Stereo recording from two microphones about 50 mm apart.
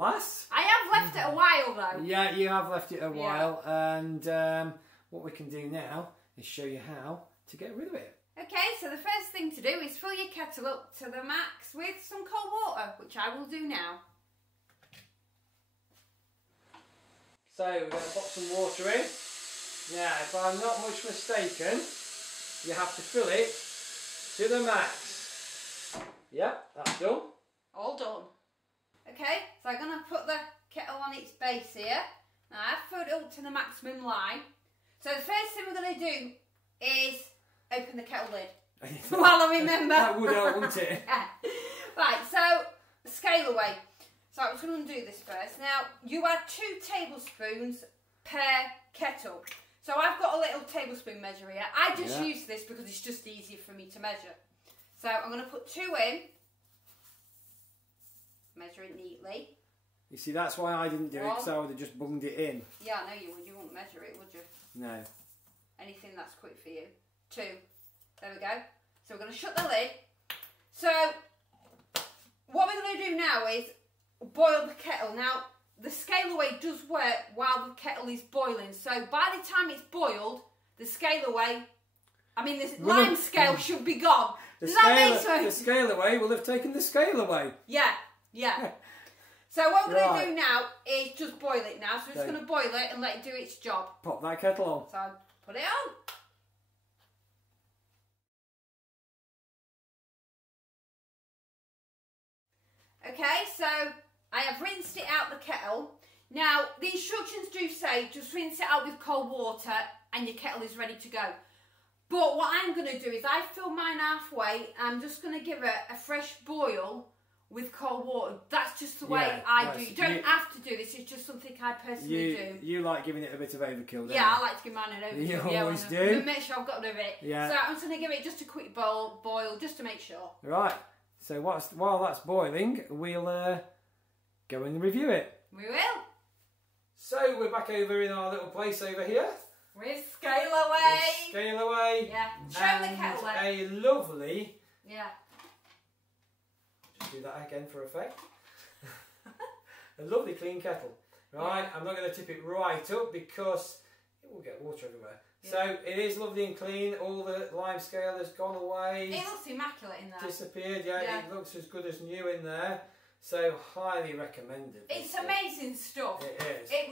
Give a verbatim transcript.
What? I have left it a while though. Yeah, you have left it a while, yeah. and um, what we can do now is show you how to get rid of it. Okay, so the first thing to do is fill your kettle up to the max with some cold water, which I will do now. So we're going to put some water in. Now, if I'm not much mistaken, you have to fill it to the max. Yep, that's done. All done. Okay, so I'm going to put the kettle on its base here. Now I've filled it up to the maximum line. So the first thing we're going to do is open the kettle lid. While I remember. That would help, wouldn't it? Yeah. Right, so scale away. So I was going to do this first. Now, you add two tablespoons per kettle. So I've got a little tablespoon measure here. I just yeah. use this because it's just easier for me to measure. So I'm going to put two in. Measure it neatly. You see, that's why I didn't do One. it, because I would have just bunged it in. Yeah, I know you would. You wouldn't measure it, would you? No. Anything that's quick for you. Two. There we go. So we're going to shut the lid. So what we're going to do now is boil the kettle. Now, the scale away does work while the kettle is boiling. So by the time it's boiled, the scale away, I mean, the lime scale should be gone. The does scale, that make sense? The scale away will have taken the scale away. Yeah. Yeah. So what we're right. going to do now is just boil it now. So we're just okay. going to boil it and let it do its job. Pop that kettle on. So put it on. Okay, so I have rinsed it out the kettle. Now the instructions do say just rinse it out with cold water and your kettle is ready to go. But what I'm going to do is I fill mine halfway. I'm just going to give it a fresh boil with cold water. That's just the way yeah, I do. You don't you, have to do this. It's just something I personally you, do. You like giving it a bit of overkill, don't yeah, you? Yeah, I like to give mine an overkill. You yeah, always do. To make sure I've got rid of it. Yeah. So I'm just going to give it just a quick boil, boil just to make sure. Right. So whilst, while that's boiling, we'll uh, go and review it. We will. So we're back over in our little place over here. With scale away. With scale away. Yeah. Show the kettle away. A lovely. Yeah. Do that again for effect. A lovely clean kettle. Right, yeah. I'm not going to tip it right up because it will get water everywhere. Yeah. So it is lovely and clean. All the lime scale has gone away. It looks immaculate in there. Disappeared, yeah, yeah. It looks as good as new in there. So highly recommended. It's amazing stuff. It is. It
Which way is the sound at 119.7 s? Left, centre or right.
Right.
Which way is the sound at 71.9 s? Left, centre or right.
Centre.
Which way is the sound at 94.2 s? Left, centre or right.
Left.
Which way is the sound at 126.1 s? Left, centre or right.
Centre.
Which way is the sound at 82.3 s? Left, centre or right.
Centre.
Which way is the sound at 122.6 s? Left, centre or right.
Left.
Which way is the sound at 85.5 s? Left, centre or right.
Left.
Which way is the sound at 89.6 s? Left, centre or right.
Centre.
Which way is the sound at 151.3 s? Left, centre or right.
Centre.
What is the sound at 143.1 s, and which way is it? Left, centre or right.
Speech, centre.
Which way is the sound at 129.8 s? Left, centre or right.
Centre.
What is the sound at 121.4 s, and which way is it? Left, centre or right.
A woman's voice, centre.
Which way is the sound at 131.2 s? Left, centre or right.
Left.